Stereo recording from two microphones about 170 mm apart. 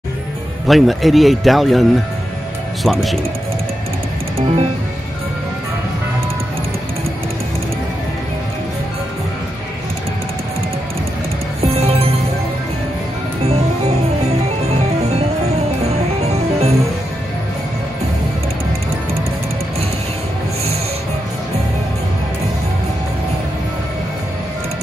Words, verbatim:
Playing the eighty-eight Dalian slot machine.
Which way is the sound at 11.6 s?
35° right (ahead or behind).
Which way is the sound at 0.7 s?
Centre (ahead or behind).